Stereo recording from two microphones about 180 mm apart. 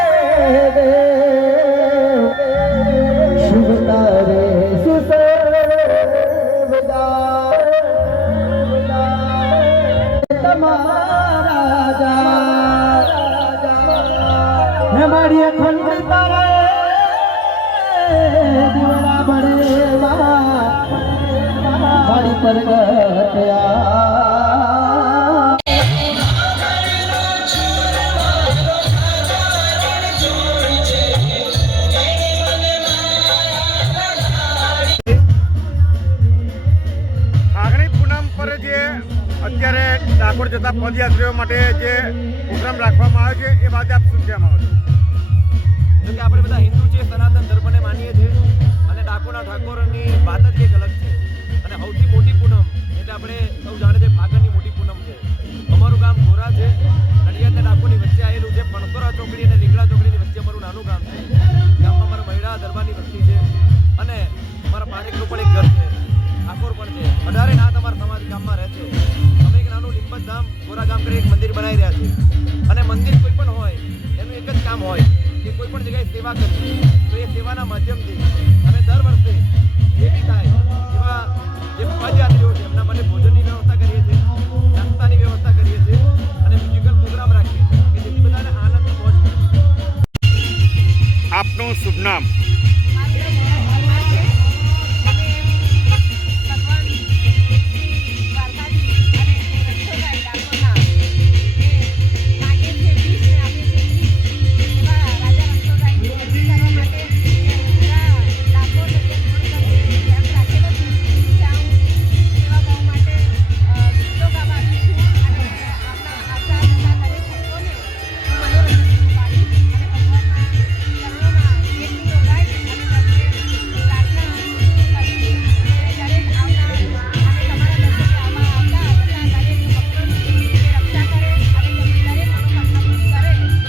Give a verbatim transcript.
हमारी अखंड तारे दीवाना बड़े हमारी प्रगट ફાગણી પૂનમ પર જે અત્યારે ડાકોર જતા પદયાત્રીઓ માટે જે પ્રોગ્રામ રાખવામાં આવે છે એ બાદ આપ શું કહેવામાં આવે છે? જો કે આપણે બધા હિન્દુ છીએ, સનાતન ધર્મને માનીએ છીએ અને ડાકોરના ઠાકોરની વાત જ કંઈક અલગ છે. અને સૌથી મોટી પૂનમ એટલે આપણે સૌ જાણે છે ફાગણની મોટી પૂનમ છે. અમારું ગામ ગોરા છે, નડિયાદ અને ડાકોરની વચ્ચે આવેલું છે. પણકોરા ચોકડી અને લીંગડા ચોકડીની વચ્ચે અમારું નાનું ગામ છે. ગામમાં અમારા મહિલા દરબારની વસ્તી છે અને અમારા પારેખનું પણ એક ઘર છે, ઠાકોર પણ છે. અઢારે નાથ અમારા સમાજ ગામમાં રહે છે. અમે એક નાનું લીંબત ધામ ગોરા ગામ કરી એક મંદિર બનાવી રહ્યા છીએ. અને મંદિર કોઈ પણ હોય એનું એક જ કામ હોય કે કોઈ પણ જગ્યાએ સેવા કરવી. તો એ સેવાના માધ્યમથી અને દર વર્ષે જે બી થાય એવા જે પદયાત્રીઓ છે એમના માટે ભોજનની વ્યવસ્થા કરીએ છીએ, નાસ્તાની વ્યવસ્થા કરીએ છીએ અને મ્યુઝિકલ પ્રોગ્રામ રાખીએ છીએ કે જેથી બધાને આનંદ પહોંચે. આપનું શુભ નામ?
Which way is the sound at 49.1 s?
10° left (ahead or behind).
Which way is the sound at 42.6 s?
15° left (ahead or behind).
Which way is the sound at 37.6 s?
15° left (ahead or behind).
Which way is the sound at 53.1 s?
10° left (ahead or behind).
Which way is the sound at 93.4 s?
35° left (ahead or behind).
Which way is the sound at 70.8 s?
15° left (ahead or behind).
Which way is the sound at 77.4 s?
15° left (ahead or behind).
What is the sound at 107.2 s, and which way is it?
Music, 35° left (ahead or behind).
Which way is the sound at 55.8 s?
10° left (ahead or behind).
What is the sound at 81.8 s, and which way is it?
Speech, 15° left (ahead or behind).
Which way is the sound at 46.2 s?
10° left (ahead or behind).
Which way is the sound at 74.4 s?
15° left (ahead or behind).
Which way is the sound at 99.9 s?
35° left (ahead or behind).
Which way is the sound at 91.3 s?
10° left (ahead or behind).